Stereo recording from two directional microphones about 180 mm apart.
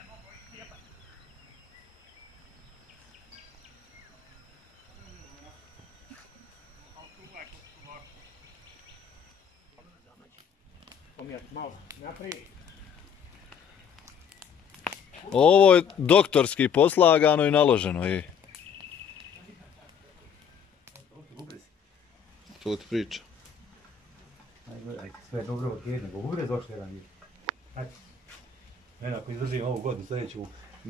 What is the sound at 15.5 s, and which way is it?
Speech, 5° left (ahead or behind).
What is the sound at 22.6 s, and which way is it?
Speech, centre (ahead or behind).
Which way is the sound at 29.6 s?
40° right (ahead or behind).